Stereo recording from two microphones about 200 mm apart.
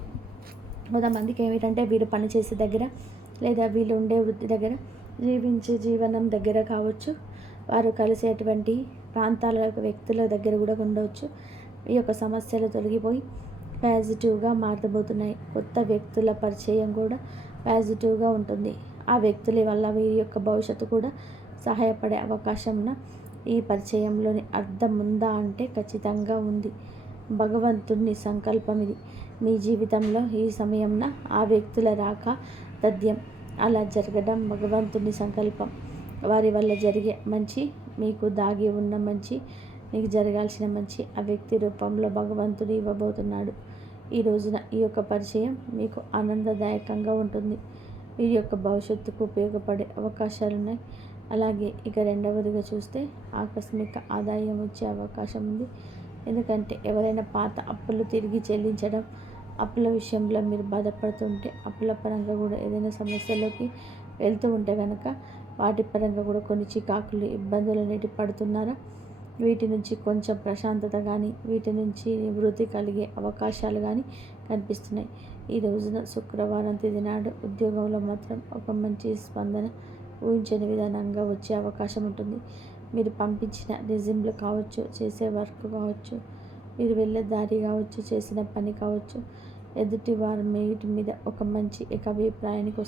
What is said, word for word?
కొంతమందికి ఏమిటంటే వీరు పనిచేసే దగ్గర లేదా వీళ్ళు ఉండే వృత్తి దగ్గర, జీవించే జీవనం దగ్గర కావచ్చు, వారు కలిసేటువంటి ప్రాంతాల వ్యక్తుల దగ్గర కూడా ఉండవచ్చు. ఈ యొక్క సమస్యలు తొలగిపోయి పాజిటివ్గా మారబోతున్నాయి. కొత్త వ్యక్తుల పరిచయం కూడా పాజిటివ్గా ఉంటుంది. ఆ వ్యక్తుల వల్ల వీరి యొక్క భవిష్యత్తు కూడా సహాయపడే అవకాశం ఈ పరిచయంలోని అర్థం ఉందా అంటే ఖచ్చితంగా ఉంది. భగవంతుని సంకల్పం ఇది. మీ జీవితంలో ఈ సమయంన ఆ వ్యక్తుల రాక తథ్యం. అలా జరగడం భగవంతుని సంకల్పం. వారి వల్ల జరిగే మంచి, మీకు దాగి ఉన్న మంచి, మీకు జరగాల్సిన మంచి ఆ వ్యక్తి రూపంలో భగవంతుడు ఇవ్వబోతున్నాడు. ఈ రోజున ఈ యొక్క పరిచయం మీకు ఆనందదాయకంగా ఉంటుంది. వీరి యొక్క భవిష్యత్తుకు ఉపయోగపడే అవకాశాలు ఉన్నాయి. అలాగే ఇక రెండవదిగా చూస్తే ఆకస్మిక ఆదాయం వచ్చే అవకాశం ఉంది. ఎందుకంటే ఎవరైనా పాత అప్పులు తిరిగి చెల్లించడం, అప్పుల విషయంలో మీరు బాధపడుతుంటే, అప్పుల పరంగా కూడా ఏదైనా సమస్యలోకి వెళ్తూ ఉంటే కనుక వాటి పరంగా కూడా కొన్ని చికాకులు, ఇబ్బందులు అనేటి పడుతున్నారా, వీటి నుంచి కొంచెం ప్రశాంతత కానీ, వీటి నుంచి నివృత్తి కలిగే అవకాశాలు కానీ కనిపిస్తున్నాయి. ఈ రోజున శుక్రవారం తేదీ నాడు ఉద్యోగంలో మాత్రం ఒక మంచి స్పందన ఊహించని విధానంగా వచ్చే అవకాశం ఉంటుంది. మీరు పంపించిన రెజ్యూమ్లు కావచ్చు, చేసే వర్క్ కావచ్చు, మీరు వెళ్ళే దారి కావచ్చు, చేసిన పని కావచ్చు, ఎదుటి వారి మీటి మీద ఒక మంచి ఏకాభిప్రాయానికి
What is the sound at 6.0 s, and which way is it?
A woman's voice, 35° right (ahead or behind).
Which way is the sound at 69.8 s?
30° right (ahead or behind).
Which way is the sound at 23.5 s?
30° right (ahead or behind).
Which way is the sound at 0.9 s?
30° right (ahead or behind).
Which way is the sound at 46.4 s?
30° right (ahead or behind).